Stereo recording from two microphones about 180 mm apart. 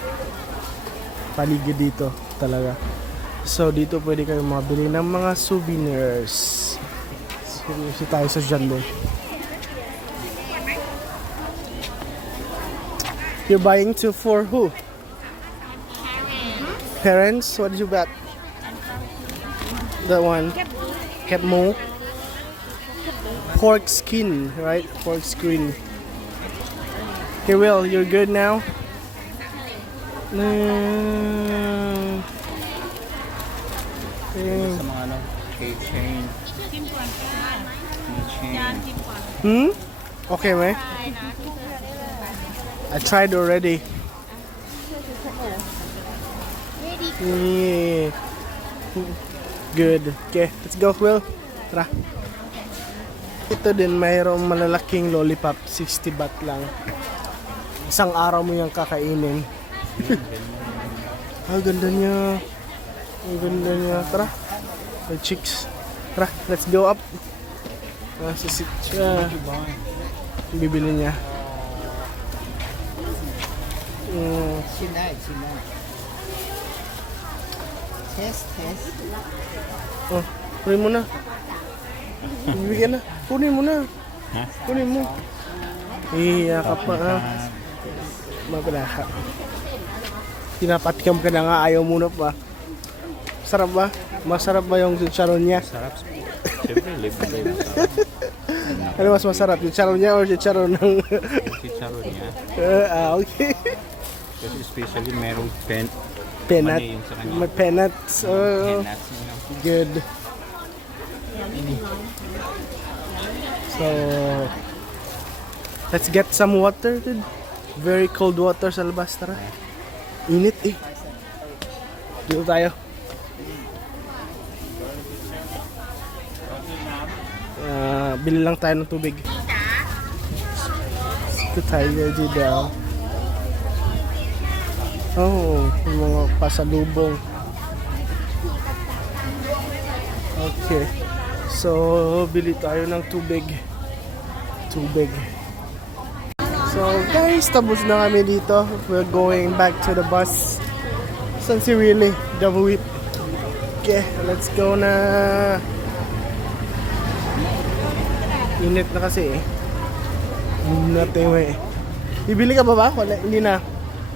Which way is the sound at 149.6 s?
15° right (ahead or behind).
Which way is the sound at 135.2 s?
20° right (ahead or behind).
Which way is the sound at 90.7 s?
5° right (ahead or behind).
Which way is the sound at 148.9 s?
5° right (ahead or behind).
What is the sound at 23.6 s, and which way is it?
Speech, 15° left (ahead or behind).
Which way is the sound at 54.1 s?
15° right (ahead or behind).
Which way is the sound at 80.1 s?
10° right (ahead or behind).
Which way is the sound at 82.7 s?
15° right (ahead or behind).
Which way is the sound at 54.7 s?
Centre (ahead or behind).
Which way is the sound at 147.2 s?
30° right (ahead or behind).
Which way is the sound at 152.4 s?
Centre (ahead or behind).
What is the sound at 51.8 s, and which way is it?
Speech, 40° right (ahead or behind).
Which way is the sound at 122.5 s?
5° right (ahead or behind).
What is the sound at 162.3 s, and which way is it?
Speech, 15° right (ahead or behind).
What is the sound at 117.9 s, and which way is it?
Speech, 10° right (ahead or behind).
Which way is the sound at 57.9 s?
15° left (ahead or behind).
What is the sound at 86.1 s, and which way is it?
Speech, 10° right (ahead or behind).